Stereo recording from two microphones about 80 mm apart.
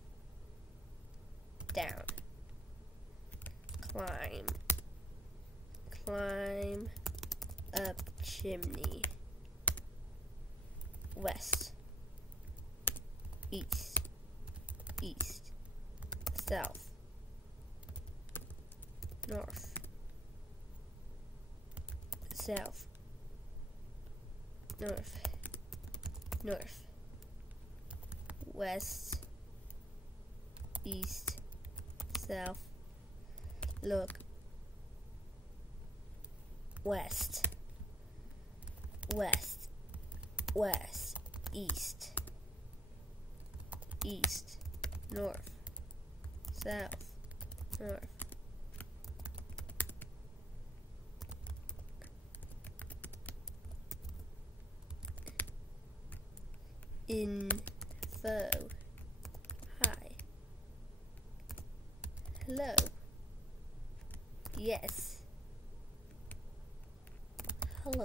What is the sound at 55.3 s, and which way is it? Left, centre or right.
Computer keyboard, left.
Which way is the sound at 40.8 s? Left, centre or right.
Centre.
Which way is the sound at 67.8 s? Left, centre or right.
Centre.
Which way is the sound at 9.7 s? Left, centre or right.
Left.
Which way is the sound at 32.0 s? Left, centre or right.
Centre.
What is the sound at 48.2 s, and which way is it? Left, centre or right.
Computer keyboard, left.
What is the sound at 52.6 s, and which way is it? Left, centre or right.
Typing, centre.